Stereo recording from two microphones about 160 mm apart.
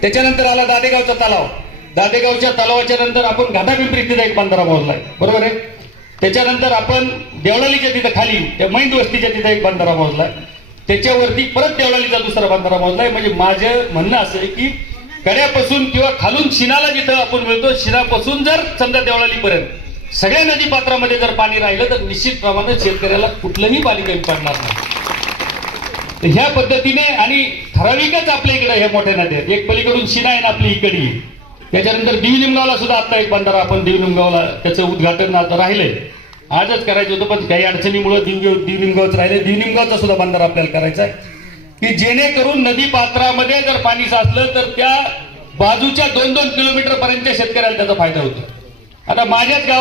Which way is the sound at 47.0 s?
40° left (ahead or behind).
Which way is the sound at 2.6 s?
40° left (ahead or behind).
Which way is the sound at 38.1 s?
70° left (ahead or behind).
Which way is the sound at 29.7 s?
45° left (ahead or behind).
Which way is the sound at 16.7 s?
50° left (ahead or behind).